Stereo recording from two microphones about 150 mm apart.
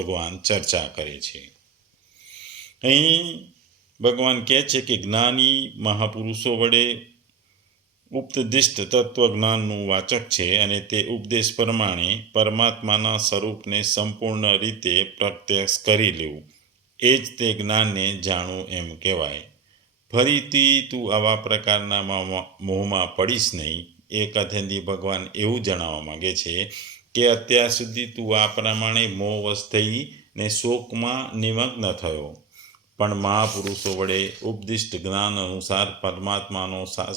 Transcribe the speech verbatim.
ભગવાન ચર્ચા કરે છે. અહીં ભગવાન કહે છે કે જ્ઞાની મહાપુરુષો વડે ઉપદિષ્ટ તત્વજ્ઞાનનું વાચક છે અને તે ઉપદેશ પ્રમાણે પરમાત્માના સ્વરૂપને સંપૂર્ણ રીતે પ્રત્યક્ષ કરી લેવું એ જ તે જ્ઞાનને જાણવું એમ કહેવાય. ફરીથી તું આવા પ્રકારના મોહમાં પડીશ નહીં. એ કથનથી ભગવાન એવું જણાવવા માગે છે કે અત્યાર સુધી તું આ પ્રમાણે મોહવશ થઈને શોકમાં નિમગ્ન થયો, પણ મહાપુરુષો વડે ઉપદિષ્ટ જ્ઞાન અનુસાર પરમાત્માનો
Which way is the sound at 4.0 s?
35° right (ahead or behind).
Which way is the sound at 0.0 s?
30° right (ahead or behind).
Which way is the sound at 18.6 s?
30° right (ahead or behind).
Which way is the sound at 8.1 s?
35° right (ahead or behind).